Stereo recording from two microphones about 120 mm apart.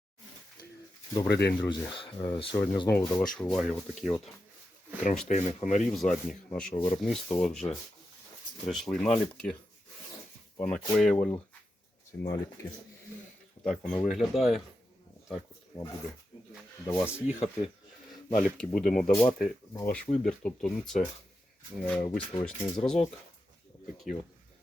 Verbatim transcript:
Добрий день, друзі. Сьогодні знову до вашої уваги отакі от кронштейни фонарів задніх нашого виробництва. От вже прийшли наліпки, понаклеювали ці наліпки. Отак воно виглядає. Отак от воно буде до вас їхати. Наліпки будемо давати на ваш вибір. Тобто, ну, це виставочний зразок. Такі от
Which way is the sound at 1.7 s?
40° left (ahead or behind).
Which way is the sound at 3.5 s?
Centre (ahead or behind).